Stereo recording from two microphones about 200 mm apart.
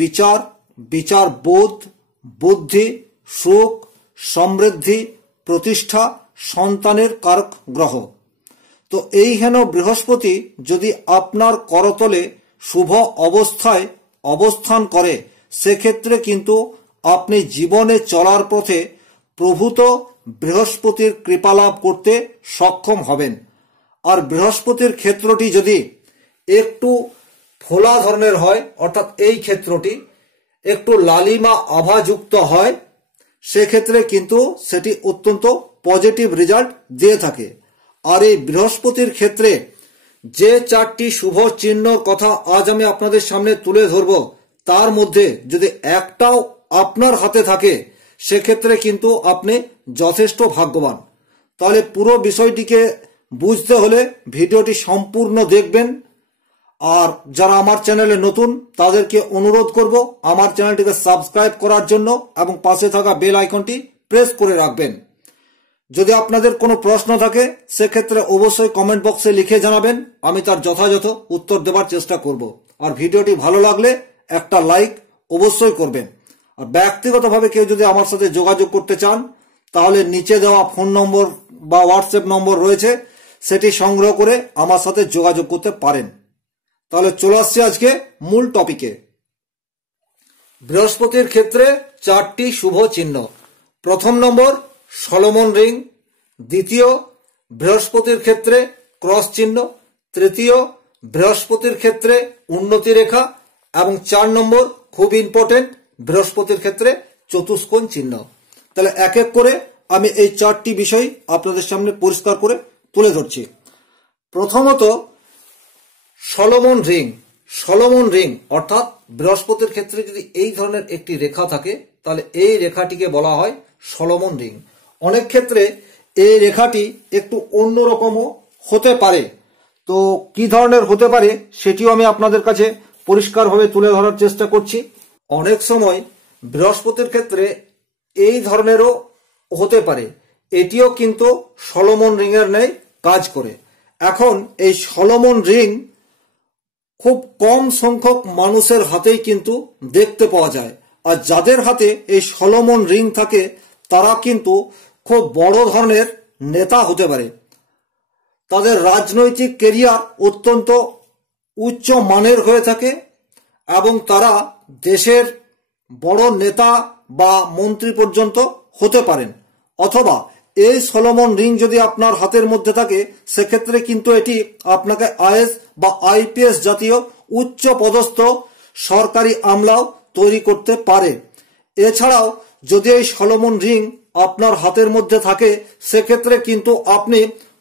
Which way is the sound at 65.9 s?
45° left (ahead or behind).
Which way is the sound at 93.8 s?
50° left (ahead or behind).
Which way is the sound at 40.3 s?
55° left (ahead or behind).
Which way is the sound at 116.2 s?
50° left (ahead or behind).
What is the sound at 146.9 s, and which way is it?
Speech, 45° left (ahead or behind).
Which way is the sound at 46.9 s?
45° left (ahead or behind).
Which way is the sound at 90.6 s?
50° left (ahead or behind).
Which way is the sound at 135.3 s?
55° left (ahead or behind).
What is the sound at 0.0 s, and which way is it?
Speech, 40° left (ahead or behind).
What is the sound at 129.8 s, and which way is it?
Speech, 15° left (ahead or behind).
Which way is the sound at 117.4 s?
55° left (ahead or behind).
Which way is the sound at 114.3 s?
20° left (ahead or behind).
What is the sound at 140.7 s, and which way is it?
Speech, 50° left (ahead or behind).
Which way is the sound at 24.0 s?
40° left (ahead or behind).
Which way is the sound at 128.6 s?
35° left (ahead or behind).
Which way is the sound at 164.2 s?
50° left (ahead or behind).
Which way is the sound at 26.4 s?
50° left (ahead or behind).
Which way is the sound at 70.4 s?
45° left (ahead or behind).